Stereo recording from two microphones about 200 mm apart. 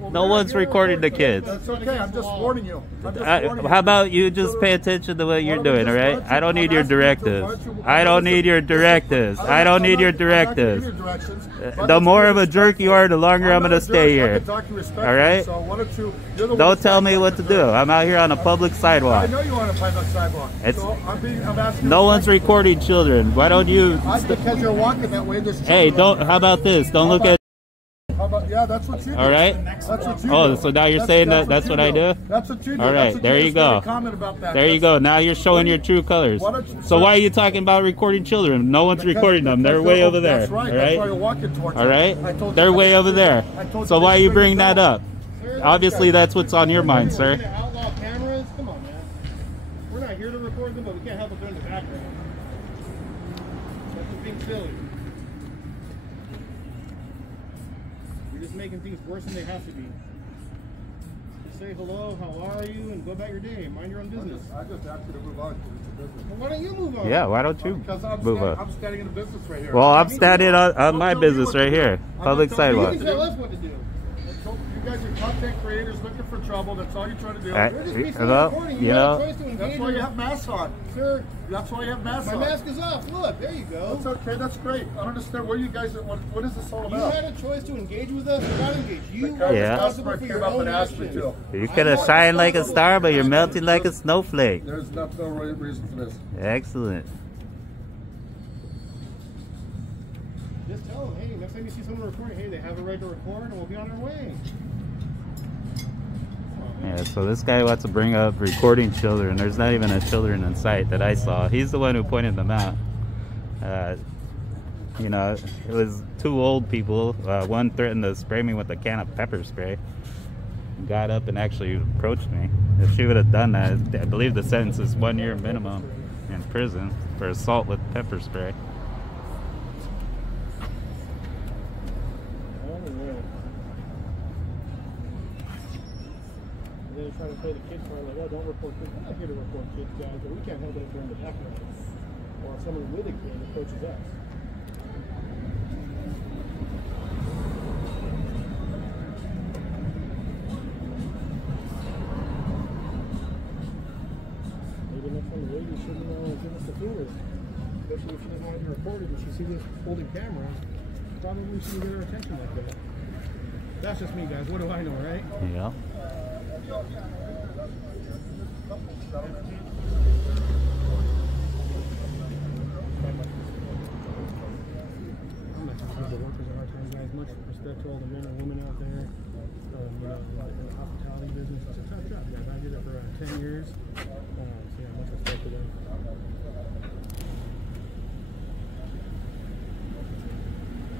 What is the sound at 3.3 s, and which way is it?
A man's voice, 5° left (ahead or behind).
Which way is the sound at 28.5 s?
15° left (ahead or behind).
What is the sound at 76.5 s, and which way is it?
Speech, 5° left (ahead or behind).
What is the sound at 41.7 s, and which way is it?
Speech, 25° left (ahead or behind).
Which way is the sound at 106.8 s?
15° left (ahead or behind).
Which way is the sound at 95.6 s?
5° left (ahead or behind).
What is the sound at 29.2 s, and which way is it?
Speech, 25° left (ahead or behind).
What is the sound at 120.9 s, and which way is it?
Speech, centre (ahead or behind).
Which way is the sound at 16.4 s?
15° left (ahead or behind).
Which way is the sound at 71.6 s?
10° left (ahead or behind).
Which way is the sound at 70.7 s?
Centre (ahead or behind).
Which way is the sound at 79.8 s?
5° left (ahead or behind).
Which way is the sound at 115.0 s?
15° left (ahead or behind).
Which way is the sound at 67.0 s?
15° left (ahead or behind).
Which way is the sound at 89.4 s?
Centre (ahead or behind).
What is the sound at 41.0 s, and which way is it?
Speech, 10° left (ahead or behind).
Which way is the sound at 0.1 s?
5° left (ahead or behind).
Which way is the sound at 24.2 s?
20° left (ahead or behind).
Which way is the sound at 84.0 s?
10° left (ahead or behind).